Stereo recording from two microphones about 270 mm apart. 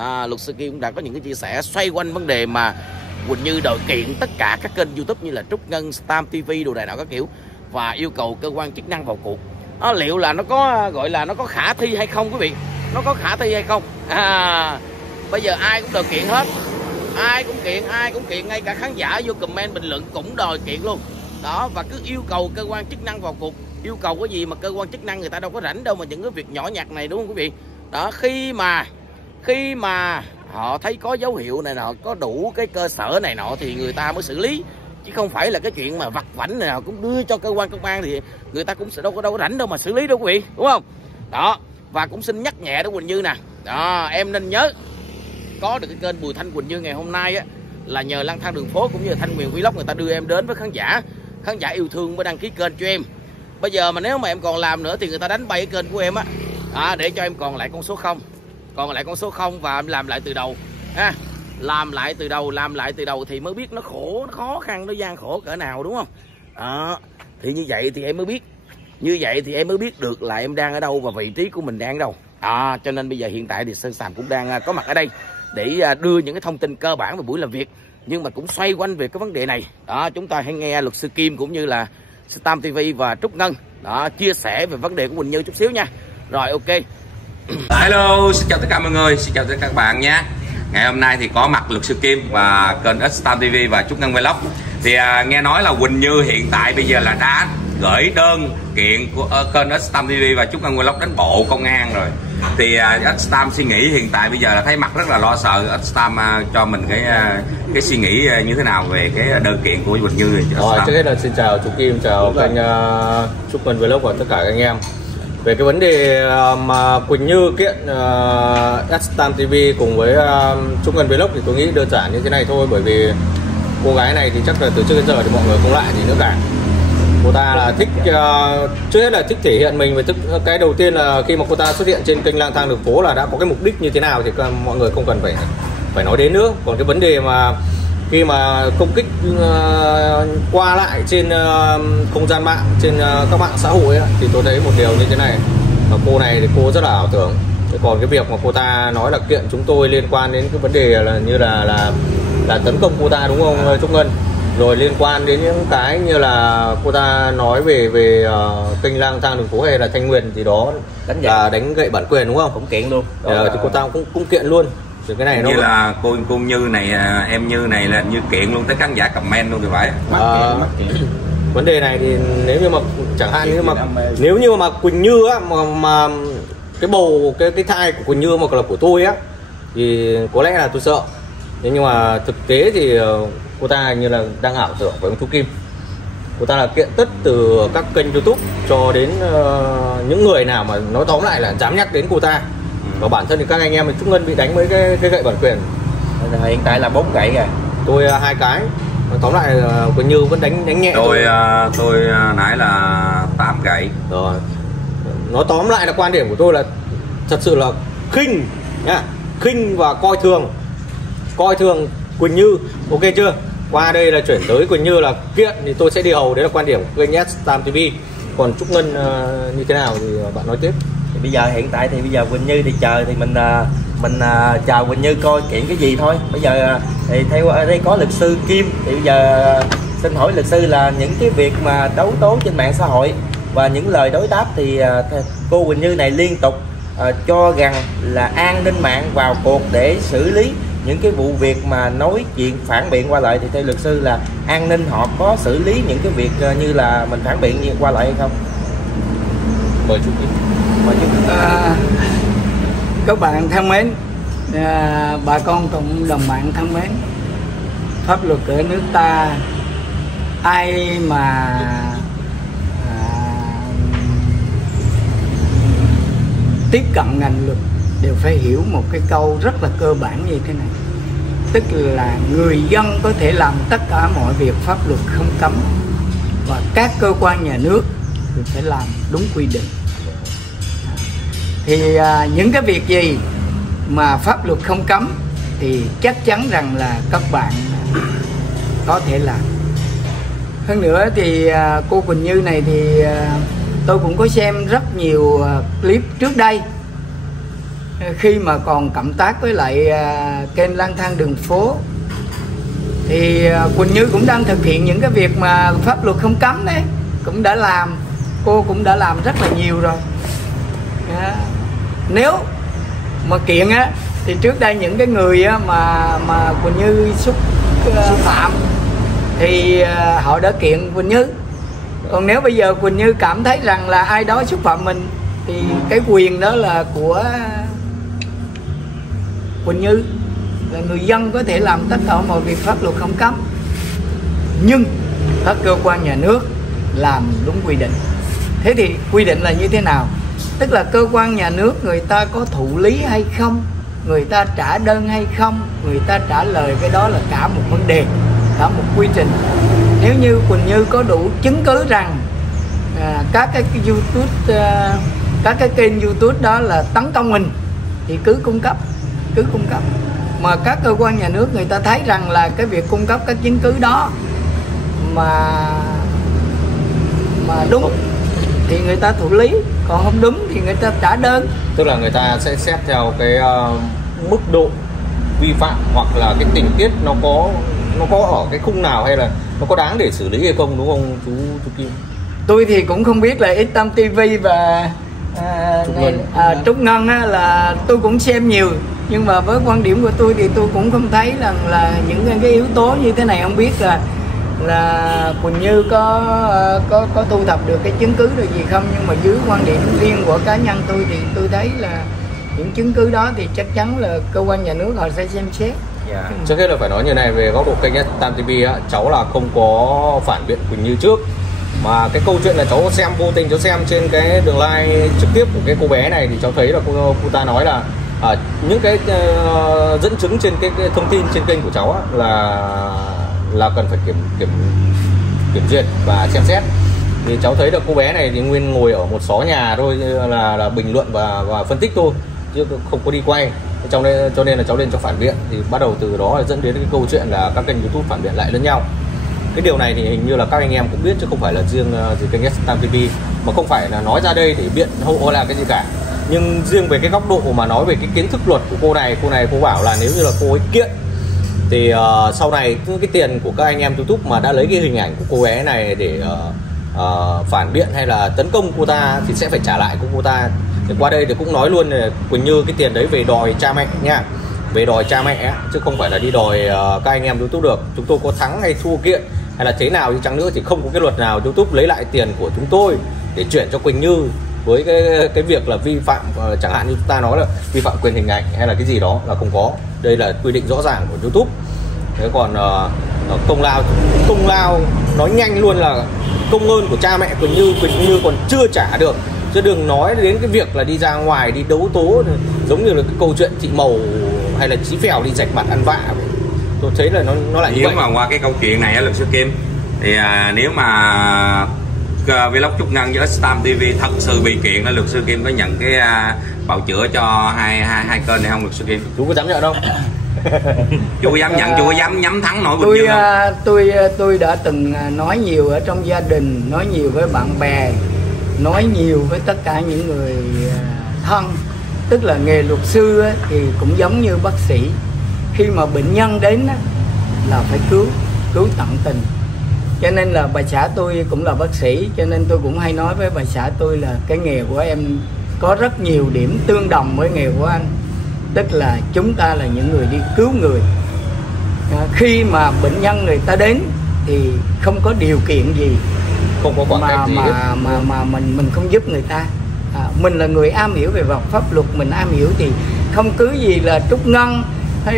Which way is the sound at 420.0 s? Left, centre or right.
Centre.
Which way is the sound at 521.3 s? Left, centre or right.
Centre.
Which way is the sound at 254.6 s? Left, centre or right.
Centre.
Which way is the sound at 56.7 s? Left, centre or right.
Centre.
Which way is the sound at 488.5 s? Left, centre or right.
Centre.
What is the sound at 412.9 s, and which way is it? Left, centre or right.
Speech, centre.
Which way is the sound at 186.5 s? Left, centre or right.
Centre.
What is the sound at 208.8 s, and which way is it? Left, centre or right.
A man's voice, centre.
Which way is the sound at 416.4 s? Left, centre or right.
Centre.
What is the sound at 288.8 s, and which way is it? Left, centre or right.
Speech, centre.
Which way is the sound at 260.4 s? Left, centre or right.
Centre.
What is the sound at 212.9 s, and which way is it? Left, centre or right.
A man's voice, centre.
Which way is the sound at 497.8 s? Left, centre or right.
Centre.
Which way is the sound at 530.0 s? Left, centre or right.
Centre.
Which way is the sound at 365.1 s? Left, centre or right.
Centre.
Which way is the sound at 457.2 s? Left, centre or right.
Centre.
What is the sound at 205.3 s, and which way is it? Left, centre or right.
Speech, centre.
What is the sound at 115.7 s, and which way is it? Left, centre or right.
Speech, centre.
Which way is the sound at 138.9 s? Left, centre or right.
Centre.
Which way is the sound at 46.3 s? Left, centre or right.
Centre.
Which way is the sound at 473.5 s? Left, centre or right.
Centre.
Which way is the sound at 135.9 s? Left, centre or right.
Centre.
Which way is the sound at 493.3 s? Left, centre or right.
Centre.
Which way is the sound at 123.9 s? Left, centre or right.
Centre.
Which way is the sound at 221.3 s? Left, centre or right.
Centre.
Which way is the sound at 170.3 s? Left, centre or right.
Centre.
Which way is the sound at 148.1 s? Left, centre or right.
Centre.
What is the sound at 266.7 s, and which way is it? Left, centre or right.
Speech, centre.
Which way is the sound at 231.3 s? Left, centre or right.
Centre.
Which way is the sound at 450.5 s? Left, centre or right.
Centre.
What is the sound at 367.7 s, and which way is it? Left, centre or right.
A woman's voice, centre.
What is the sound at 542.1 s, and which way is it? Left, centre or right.
Speech, centre.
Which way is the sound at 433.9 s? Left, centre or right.
Centre.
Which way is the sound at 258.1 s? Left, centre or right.
Centre.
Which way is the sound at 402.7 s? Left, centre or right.
Centre.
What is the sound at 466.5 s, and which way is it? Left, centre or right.
Speech, centre.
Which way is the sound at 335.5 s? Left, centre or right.
Centre.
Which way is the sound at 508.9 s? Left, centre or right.
Centre.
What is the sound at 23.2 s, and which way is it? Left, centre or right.
Speech, centre.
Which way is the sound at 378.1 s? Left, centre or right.
Centre.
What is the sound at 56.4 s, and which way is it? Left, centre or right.
Vehicle, left.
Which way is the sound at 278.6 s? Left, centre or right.
Centre.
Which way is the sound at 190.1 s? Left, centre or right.
Centre.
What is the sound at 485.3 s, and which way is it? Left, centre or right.
Speech, centre.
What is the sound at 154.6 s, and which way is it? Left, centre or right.
Speech, centre.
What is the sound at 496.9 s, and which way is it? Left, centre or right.
Speech, centre.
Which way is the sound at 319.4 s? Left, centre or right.
Centre.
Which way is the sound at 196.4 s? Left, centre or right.
Centre.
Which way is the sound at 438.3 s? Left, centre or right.
Centre.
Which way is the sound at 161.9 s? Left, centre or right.
Centre.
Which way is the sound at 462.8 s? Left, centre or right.
Centre.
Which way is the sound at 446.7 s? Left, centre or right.
Centre.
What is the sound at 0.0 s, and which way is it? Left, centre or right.
Speech, centre.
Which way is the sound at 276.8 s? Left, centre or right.
Centre.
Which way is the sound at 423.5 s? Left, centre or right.
Centre.